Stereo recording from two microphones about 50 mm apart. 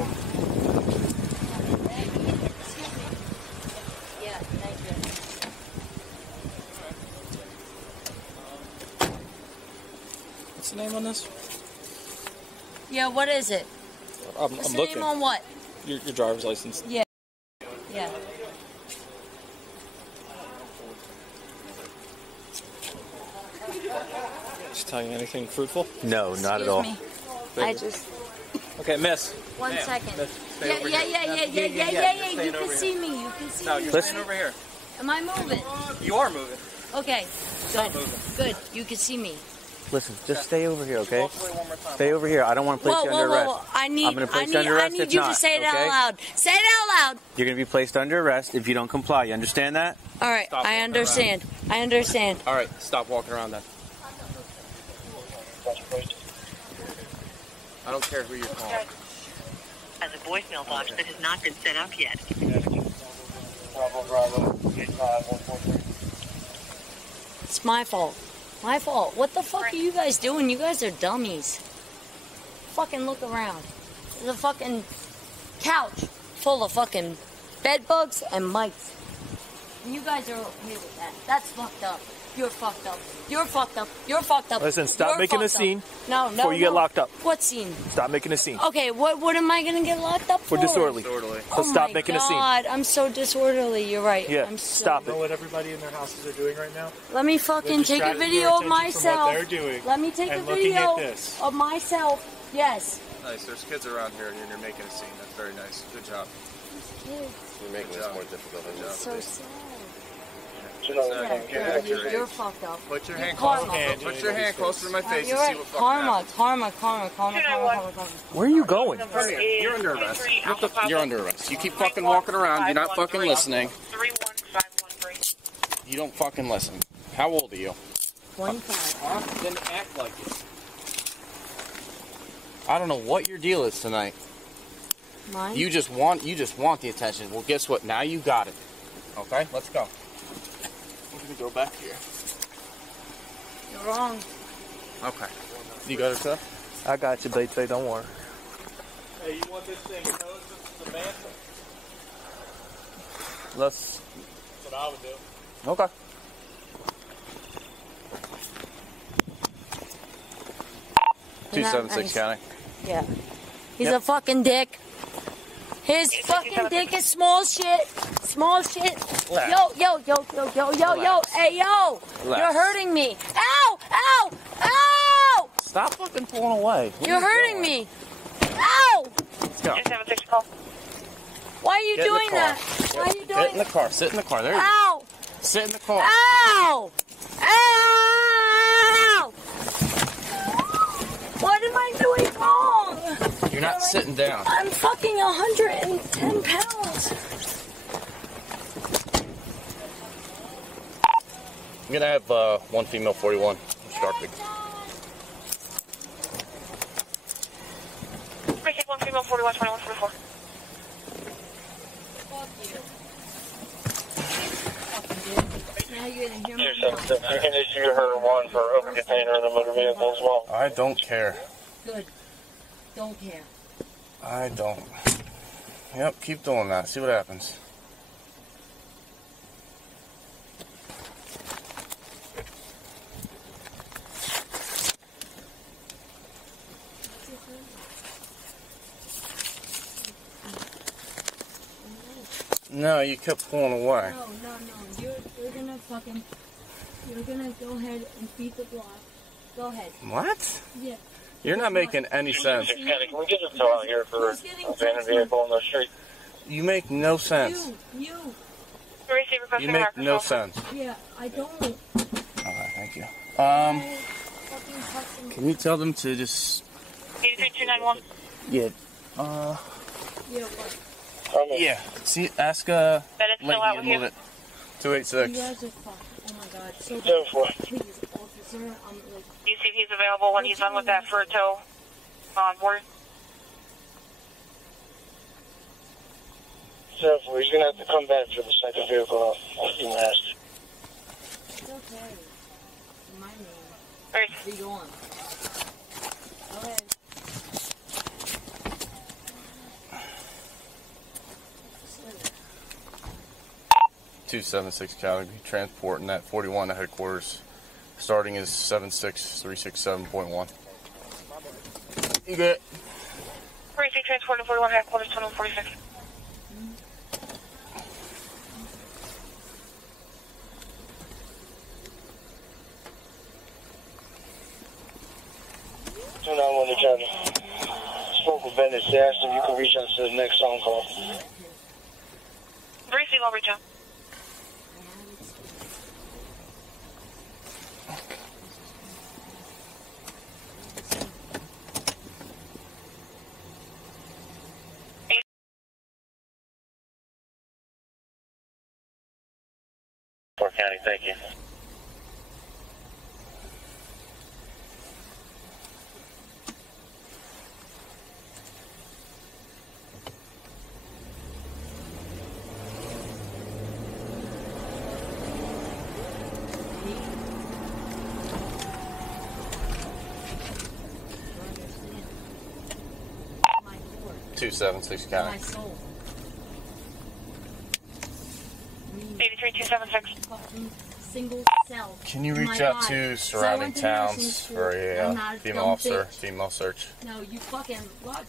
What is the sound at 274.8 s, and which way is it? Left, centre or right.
Speech, centre.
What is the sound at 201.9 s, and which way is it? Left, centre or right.
Speech, centre.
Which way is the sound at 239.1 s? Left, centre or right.
Left.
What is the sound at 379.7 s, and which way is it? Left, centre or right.
Speech, right.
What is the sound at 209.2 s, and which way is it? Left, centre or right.
Speech, right.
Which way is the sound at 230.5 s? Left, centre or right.
Centre.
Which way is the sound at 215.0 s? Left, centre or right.
Centre.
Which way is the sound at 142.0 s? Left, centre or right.
Left.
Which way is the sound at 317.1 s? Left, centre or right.
Centre.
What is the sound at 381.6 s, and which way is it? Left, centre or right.
Speech, centre.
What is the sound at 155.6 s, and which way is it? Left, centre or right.
A man's voice, right.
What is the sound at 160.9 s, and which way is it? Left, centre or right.
Telephone dialing, right.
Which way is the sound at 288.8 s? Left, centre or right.
Right.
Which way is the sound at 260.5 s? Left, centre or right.
Centre.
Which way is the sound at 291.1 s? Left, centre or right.
Centre.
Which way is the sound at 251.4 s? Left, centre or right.
Right.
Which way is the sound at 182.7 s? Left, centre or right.
Centre.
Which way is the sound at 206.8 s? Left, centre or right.
Left.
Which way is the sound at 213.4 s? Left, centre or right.
Centre.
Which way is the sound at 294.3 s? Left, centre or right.
Centre.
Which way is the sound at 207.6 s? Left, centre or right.
Centre.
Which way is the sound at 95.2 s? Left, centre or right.
Centre.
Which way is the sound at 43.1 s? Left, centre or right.
Centre.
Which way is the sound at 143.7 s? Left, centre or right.
Centre.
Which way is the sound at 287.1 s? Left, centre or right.
Right.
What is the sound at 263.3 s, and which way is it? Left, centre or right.
Speech, right.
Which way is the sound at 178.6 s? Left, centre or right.
Centre.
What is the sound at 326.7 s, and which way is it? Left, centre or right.
Speech, right.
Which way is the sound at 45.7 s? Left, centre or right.
Centre.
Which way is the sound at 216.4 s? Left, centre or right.
Right.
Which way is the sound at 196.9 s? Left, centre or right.
Right.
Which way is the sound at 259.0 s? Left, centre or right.
Right.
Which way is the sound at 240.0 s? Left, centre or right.
Left.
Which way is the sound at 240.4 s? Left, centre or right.
Centre.